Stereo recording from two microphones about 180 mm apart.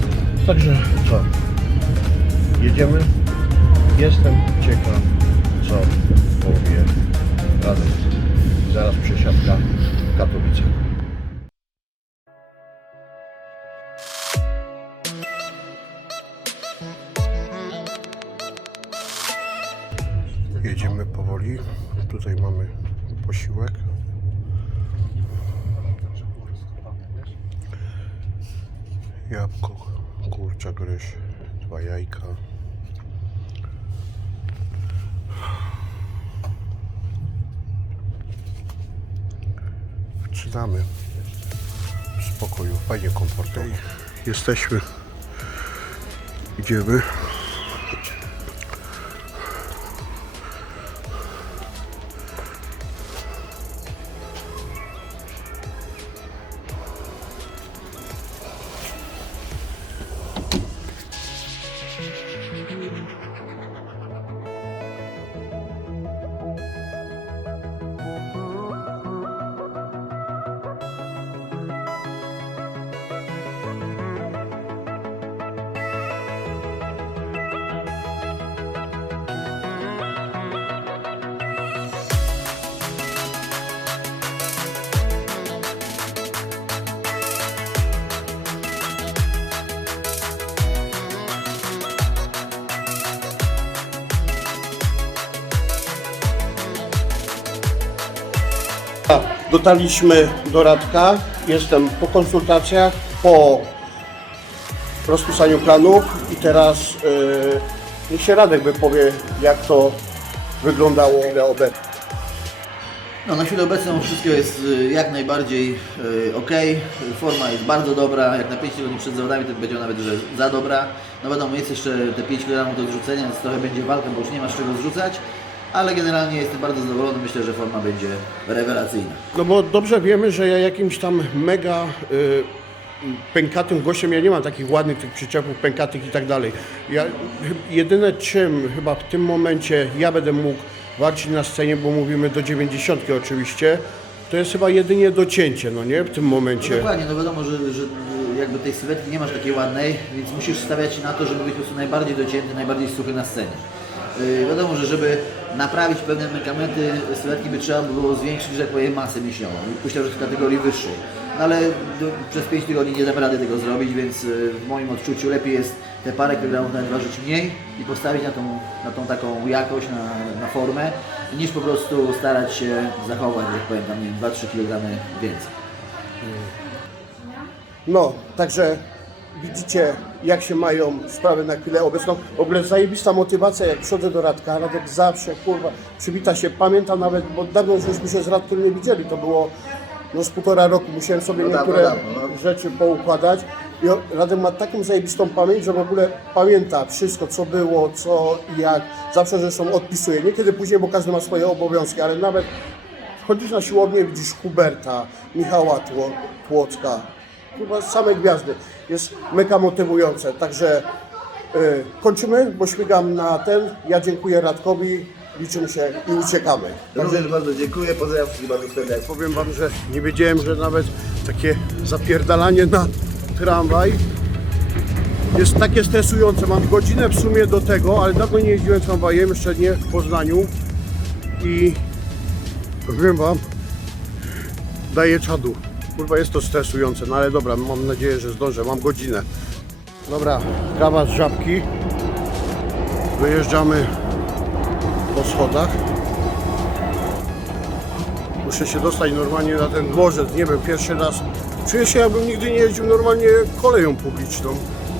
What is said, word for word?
Także co? Jedziemy? Jestem ciekaw, co powie Radek. Zaraz przesiadka w Katowicach. Jedziemy powoli. Tutaj mamy posiłek. Jabłko, kurczak, ryż, dwa jajka. Wczytamy w spokoju, fajnie, komfortowo. Jesteśmy. Idziemy. Dotarliśmy do Radka, jestem po konsultacjach, po rozpisaniu planów i teraz yy, niech się Radek wypowie, jak to wyglądało na chwilę obecną. No, na chwilę obecną wszystko jest jak najbardziej yy, ok, forma jest bardzo dobra, jak na pięć tygodni przed zawodami to będzie nawet, że za dobra. No wiadomo, jest jeszcze te pięć kilogramów do zrzucenia, więc trochę będzie walka, bo już nie masz czego zrzucać. Ale generalnie jestem bardzo zadowolony, myślę, że forma będzie rewelacyjna. No bo dobrze wiemy, że ja jakimś tam mega y, pękatym gościem, ja nie mam takich ładnych tych przyczepów pękatych i tak dalej. Ja jedyne czym chyba w tym momencie ja będę mógł walczyć na scenie, bo mówimy do dziewięćdziesiątki oczywiście, to jest chyba jedynie docięcie, no nie, w tym momencie. No dokładnie, no wiadomo, że, że jakby tej sylwetki nie masz takiej ładnej, więc musisz stawiać na to, żeby być po prostu najbardziej docięty, najbardziej suchy na scenie. Yy, wiadomo, że żeby naprawić pewne mankamenty sylwetki by trzeba było zwiększyć, że tak powiem, masę mięśniową. Myślę, że w kategorii wyższej. No ale do, przez pięć tygodni nie dam rady tego zrobić, więc yy, w moim odczuciu lepiej jest te parę kilogramów nawet ważyć mniej i postawić na tą, na tą taką jakość, na, na formę, niż po prostu starać się zachować, że tak powiem, tam nie wiem, dwa trzy kilogramy więcej. No, także widzicie, jak się mają sprawy na chwilę obecną. W ogóle zajebista motywacja, jak przychodzę do Radka. Radek zawsze, kurwa, przywita się. Pamiętam nawet, bo dawno już żeśmy się z Radkiem nie widzieli. To było no, z półtora roku. Musiałem sobie no niektóre dawno, dawno, no. rzeczy poukładać. I Radek ma taką zajebistą pamięć, że w ogóle pamięta wszystko, co było, co i jak. Zawsze zresztą odpisuje. Niekiedy później, bo każdy ma swoje obowiązki, ale nawet chodzisz na siłownię, widzisz Huberta, Michała Tło, Tłocka. Chyba same gwiazdy. Jest mega motywujące, także yy, kończymy, bo śmigam na ten. Ja dziękuję Radkowi, liczymy się i uciekamy. Także również bardzo dziękuję, pozdrawiam wszystkich bardzo serdecznie. Powiem wam, że nie wiedziałem, że nawet takie zapierdalanie na tramwaj jest takie stresujące. Mam godzinę w sumie do tego, ale dawno nie jeździłem tramwajem, jeszcze nie w Poznaniu i powiem wam, daję czadu. Kurwa, jest to stresujące, no ale dobra, mam nadzieję, że zdążę, mam godzinę. Dobra, kawa z Żabki. Wyjeżdżamy po schodach. Muszę się dostać normalnie na ten dworzec, nie wiem, pierwszy raz. Czuję się, jakbym nigdy nie jeździł normalnie koleją publiczną.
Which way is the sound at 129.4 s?
Centre (ahead or behind).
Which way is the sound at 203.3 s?
10° right (ahead or behind).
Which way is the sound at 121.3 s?
Centre (ahead or behind).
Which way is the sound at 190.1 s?
20° right (ahead or behind).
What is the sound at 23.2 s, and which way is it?
Speech, centre (ahead or behind).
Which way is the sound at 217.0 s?
20° left (ahead or behind).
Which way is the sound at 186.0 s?
15° right (ahead or behind).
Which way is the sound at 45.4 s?
5° left (ahead or behind).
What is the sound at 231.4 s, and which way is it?
Speech, 5° left (ahead or behind).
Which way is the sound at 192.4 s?
15° right (ahead or behind).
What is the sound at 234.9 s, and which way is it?
Speech, centre (ahead or behind).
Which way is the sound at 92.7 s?
Centre (ahead or behind).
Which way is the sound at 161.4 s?
5° left (ahead or behind).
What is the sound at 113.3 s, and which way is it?
Speech, centre (ahead or behind).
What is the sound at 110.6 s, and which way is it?
Speech, 10° right (ahead or behind).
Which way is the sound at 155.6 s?
Centre (ahead or behind).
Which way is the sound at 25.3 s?
10° left (ahead or behind).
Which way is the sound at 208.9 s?
15° right (ahead or behind).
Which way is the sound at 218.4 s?
Centre (ahead or behind).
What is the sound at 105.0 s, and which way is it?
Speech, 5° right (ahead or behind).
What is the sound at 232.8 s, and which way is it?
Speech, centre (ahead or behind).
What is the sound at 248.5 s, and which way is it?
Speech, centre (ahead or behind).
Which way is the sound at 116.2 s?
Centre (ahead or behind).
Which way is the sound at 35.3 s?
Centre (ahead or behind).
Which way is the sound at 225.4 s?
Centre (ahead or behind).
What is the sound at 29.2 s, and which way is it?
Speech, centre (ahead or behind).